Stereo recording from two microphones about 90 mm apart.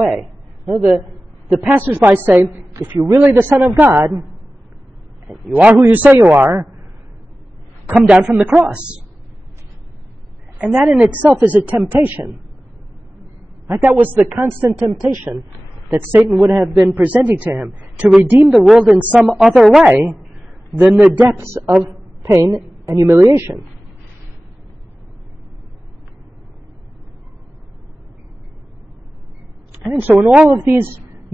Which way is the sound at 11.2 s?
20° right (ahead or behind).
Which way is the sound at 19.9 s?
15° right (ahead or behind).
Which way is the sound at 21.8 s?
35° right (ahead or behind).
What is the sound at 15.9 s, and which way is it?
A woman's voice, 20° right (ahead or behind).